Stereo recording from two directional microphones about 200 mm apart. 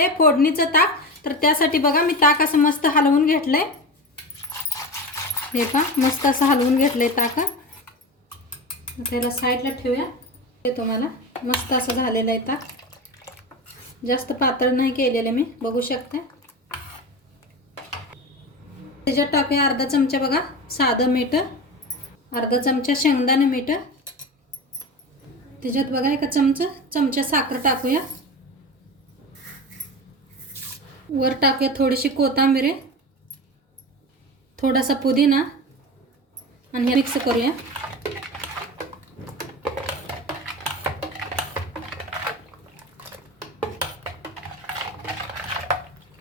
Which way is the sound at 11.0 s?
45° left (ahead or behind).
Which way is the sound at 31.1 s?
50° right (ahead or behind).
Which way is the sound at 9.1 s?
50° left (ahead or behind).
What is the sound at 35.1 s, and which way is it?
A woman's voice, 45° right (ahead or behind).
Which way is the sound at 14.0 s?
45° left (ahead or behind).